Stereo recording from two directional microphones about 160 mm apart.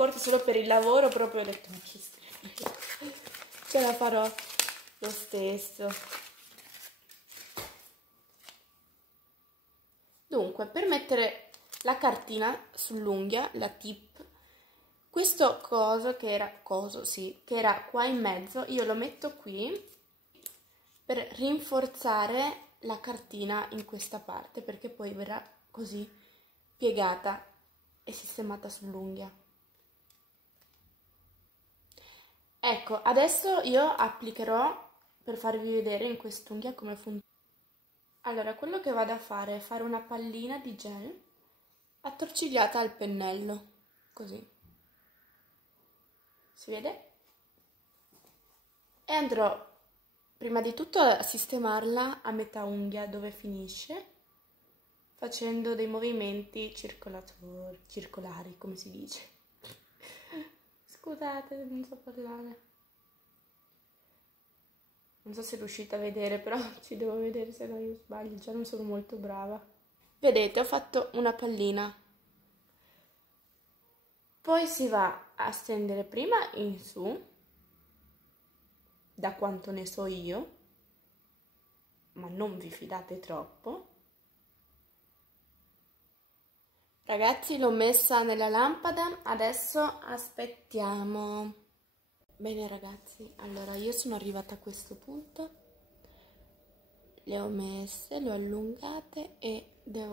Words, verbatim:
porto solo per il lavoro, proprio ho detto ma ci stai, ce la farò lo stesso. Dunque, per mettere la cartina sull'unghia, la tip, questo coso che era coso, sì, che era qua in mezzo, io lo metto qui per rinforzare la cartina in questa parte, perché poi verrà così piegata e sistemata sull'unghia. Ecco, adesso io applicherò per farvi vedere in quest'unghia come funziona. Allora, quello che vado a fare è fare una pallina di gel attorcigliata al pennello, così. Si vede? E andrò prima di tutto a sistemarla a metà unghia dove finisce, facendo dei movimenti circolari, come si dice. Scusate, non so parlare. Non so se riuscite a vedere, però ci devo vedere, se no io sbaglio, già non sono molto brava. Vedete, ho fatto una pallina. Poi si va a stendere prima in su, da quanto ne so io, ma non vi fidate troppo. Ragazzi, l'ho messa nella lampada, adesso aspettiamo. Bene ragazzi, allora io sono arrivata a questo punto, le ho messe, le ho allungate e devo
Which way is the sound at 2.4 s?
35° right (ahead or behind).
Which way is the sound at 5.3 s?
35° right (ahead or behind).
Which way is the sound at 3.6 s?
30° right (ahead or behind).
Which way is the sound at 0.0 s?
40° right (ahead or behind).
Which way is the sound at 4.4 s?
5° left (ahead or behind).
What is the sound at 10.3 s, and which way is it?
A woman's voice, 25° right (ahead or behind).